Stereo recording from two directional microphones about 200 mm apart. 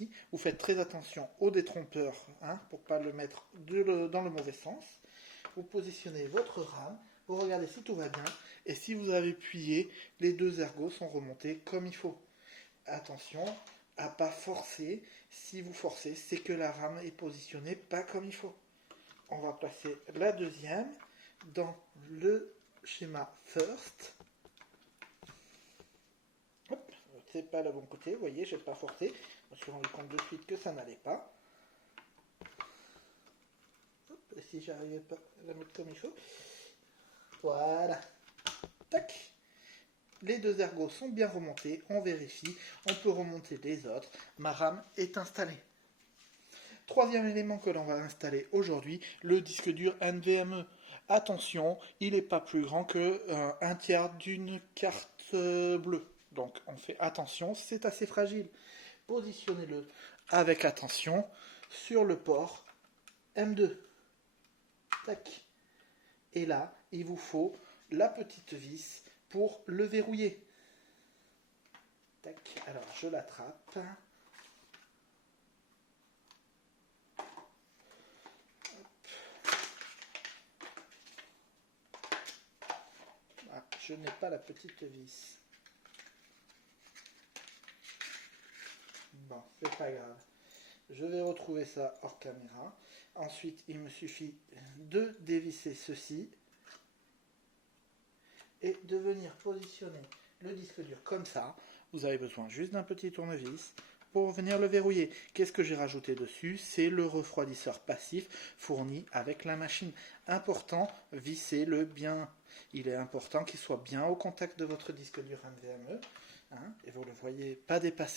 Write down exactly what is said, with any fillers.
Vous faites très attention au détrompeur, hein, pour ne pas le mettre de le, dans le mauvais sens. Vous positionnez votre rame, vous regardez si tout va bien, et si vous avez appuyé, les deux ergots sont remontés comme il faut. Attention à ne pas forcer. Si vous forcez, c'est que la rame est positionnée pas comme il faut. On va placer la deuxième dans le schéma first. Hop, c'est pas le bon côté, vous voyez, j'ai pas forcé. Je me suis rendu compte de suite que ça n'allait pas. Hop, et si j'arrivais pas à la mettre comme il faut. Voilà. Tac. Les deux ergots sont bien remontés, on vérifie, on peut remonter les autres. Ma rame est installée. Troisième élément que l'on va installer aujourd'hui, le disque dur N V M e. Attention, il n'est pas plus grand que euh, un tiers d'une carte euh, bleue. Donc on fait attention, c'est assez fragile. Positionnez-le avec attention sur le port M deux. Tac. Et là, il vous faut la petite vis pour le verrouiller. Tac. Alors je l'attrape. Ah, je n'ai pas la petite vis. Bon, c'est pas grave. Je vais retrouver ça hors caméra. Ensuite, il me suffit de dévisser ceci et de venir positionner le disque dur comme ça. Vous avez besoin juste d'un petit tournevis pour venir le verrouiller. Qu'est-ce que j'ai rajouté dessus? C'est le refroidisseur passif fourni avec la machine. Important, vissez-le bien. Il est important qu'il soit bien au contact de votre disque dur N V M e. Hein, et vous le voyez pas dépasser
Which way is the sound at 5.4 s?
45° right (ahead or behind).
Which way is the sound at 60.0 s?
60° right (ahead or behind).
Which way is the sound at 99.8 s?
55° right (ahead or behind).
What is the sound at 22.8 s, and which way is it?
Speech, 55° right (ahead or behind).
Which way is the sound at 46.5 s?
55° right (ahead or behind).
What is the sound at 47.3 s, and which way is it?
Speech, 50° right (ahead or behind).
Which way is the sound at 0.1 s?
45° right (ahead or behind).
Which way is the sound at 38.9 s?
45° right (ahead or behind).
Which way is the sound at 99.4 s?
40° right (ahead or behind).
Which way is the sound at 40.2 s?
50° right (ahead or behind).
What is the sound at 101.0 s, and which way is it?
Speech, 60° right (ahead or behind).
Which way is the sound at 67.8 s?
55° right (ahead or behind).